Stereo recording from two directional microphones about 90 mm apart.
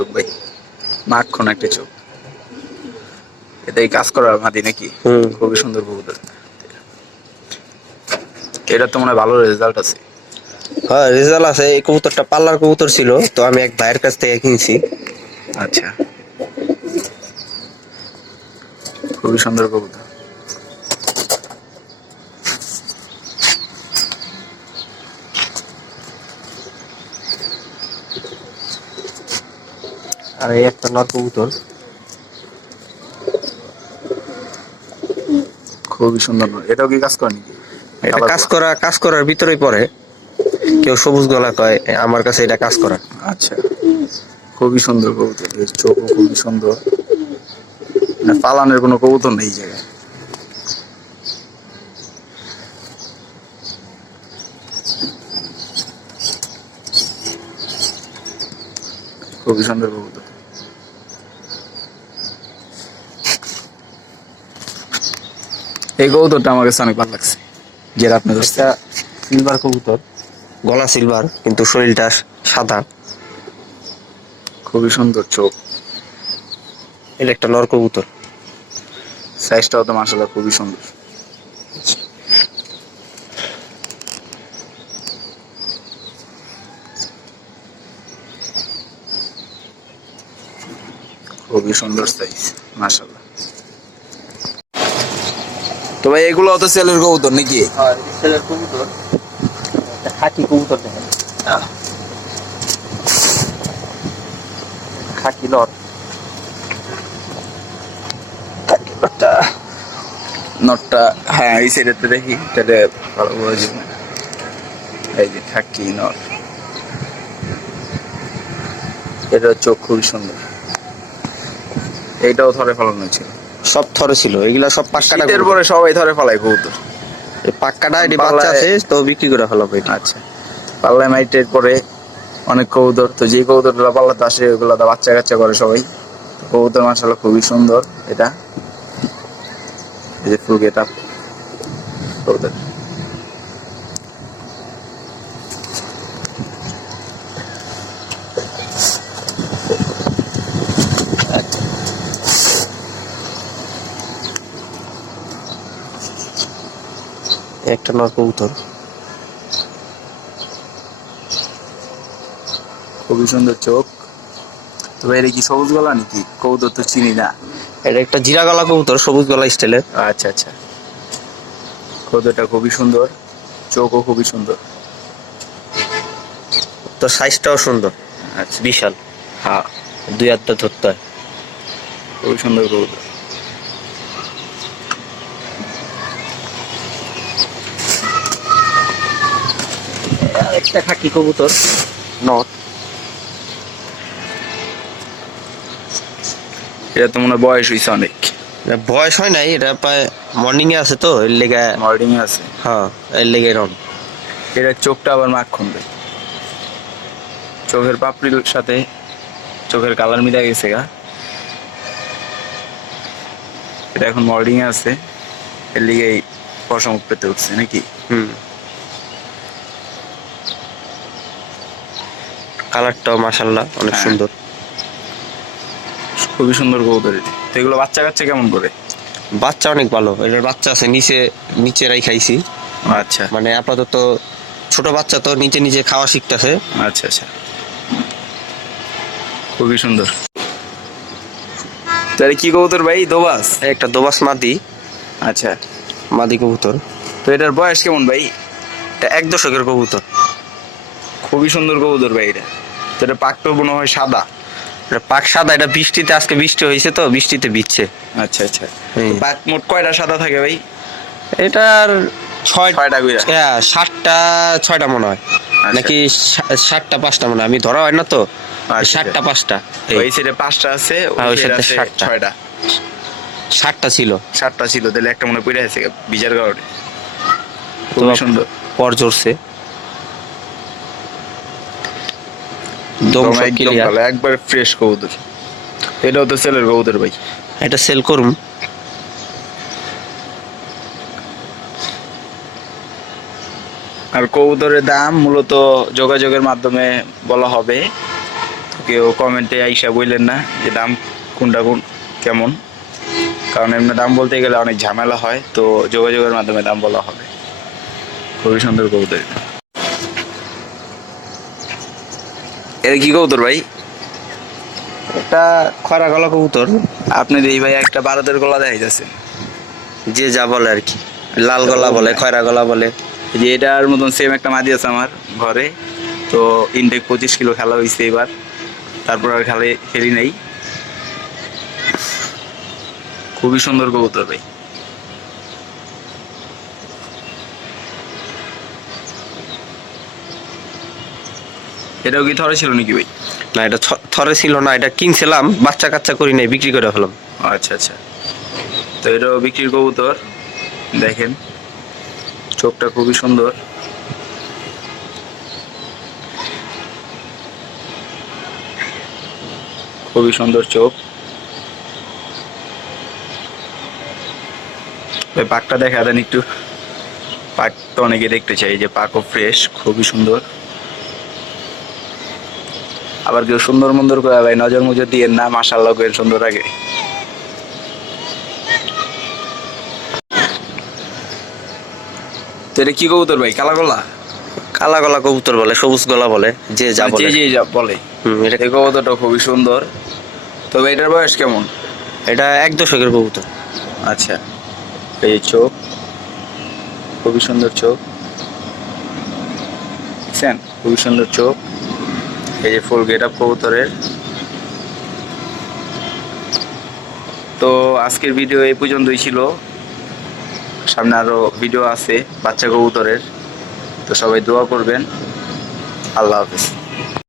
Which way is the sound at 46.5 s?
35° left (ahead or behind).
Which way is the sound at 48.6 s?
25° left (ahead or behind).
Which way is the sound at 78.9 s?
30° left (ahead or behind).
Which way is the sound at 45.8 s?
45° left (ahead or behind).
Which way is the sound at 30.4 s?
35° left (ahead or behind).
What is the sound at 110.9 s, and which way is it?
Speech, 30° right (ahead or behind).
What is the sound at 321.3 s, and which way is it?
A man's voice, 55° right (ahead or behind).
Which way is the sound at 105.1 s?
25° right (ahead or behind).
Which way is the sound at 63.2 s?
30° left (ahead or behind).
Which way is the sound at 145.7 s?
35° left (ahead or behind).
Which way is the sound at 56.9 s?
40° left (ahead or behind).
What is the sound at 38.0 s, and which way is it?
Speech, 30° left (ahead or behind).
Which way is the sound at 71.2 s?
45° left (ahead or behind).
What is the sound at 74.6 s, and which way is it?
Speech, 25° left (ahead or behind).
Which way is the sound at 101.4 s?
25° right (ahead or behind).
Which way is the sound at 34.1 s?
35° left (ahead or behind).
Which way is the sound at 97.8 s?
35° right (ahead or behind).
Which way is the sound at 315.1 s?
30° right (ahead or behind).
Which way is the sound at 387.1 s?
15° left (ahead or behind).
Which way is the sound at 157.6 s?
30° left (ahead or behind).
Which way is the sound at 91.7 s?
30° left (ahead or behind).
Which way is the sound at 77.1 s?
25° left (ahead or behind).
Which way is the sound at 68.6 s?
35° left (ahead or behind).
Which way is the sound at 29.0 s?
40° left (ahead or behind).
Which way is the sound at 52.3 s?
35° left (ahead or behind).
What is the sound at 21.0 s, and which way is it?
Bird flight, 40° left (ahead or behind).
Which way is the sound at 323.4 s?
Centre (ahead or behind).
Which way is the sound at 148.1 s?
40° left (ahead or behind).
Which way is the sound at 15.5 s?
25° left (ahead or behind).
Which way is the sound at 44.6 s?
20° left (ahead or behind).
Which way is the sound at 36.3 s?
25° left (ahead or behind).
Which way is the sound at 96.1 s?
5° right (ahead or behind).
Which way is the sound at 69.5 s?
30° left (ahead or behind).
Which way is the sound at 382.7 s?
25° left (ahead or behind).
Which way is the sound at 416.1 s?
10° left (ahead or behind).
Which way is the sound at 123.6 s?
35° left (ahead or behind).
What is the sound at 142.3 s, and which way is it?
Speech, 30° left (ahead or behind).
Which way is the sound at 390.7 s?
25° left (ahead or behind).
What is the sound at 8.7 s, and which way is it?
Speech, 10° right (ahead or behind).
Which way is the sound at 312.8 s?
5° right (ahead or behind).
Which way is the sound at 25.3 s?
40° left (ahead or behind).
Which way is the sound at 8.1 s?
35° left (ahead or behind).